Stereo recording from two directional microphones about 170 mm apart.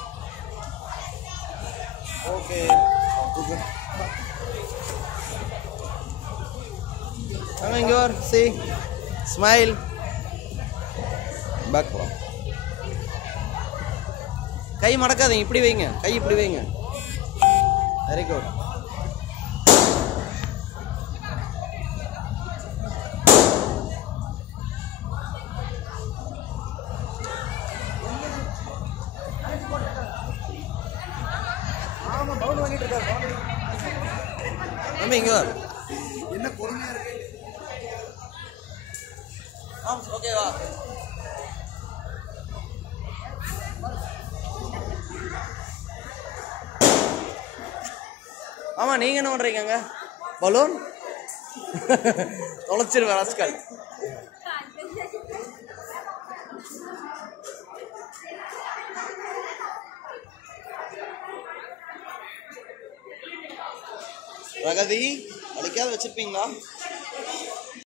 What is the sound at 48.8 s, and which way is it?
Speech, centre (ahead or behind).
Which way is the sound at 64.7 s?
35° right (ahead or behind).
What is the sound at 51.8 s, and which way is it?
Speech, 5° right (ahead or behind).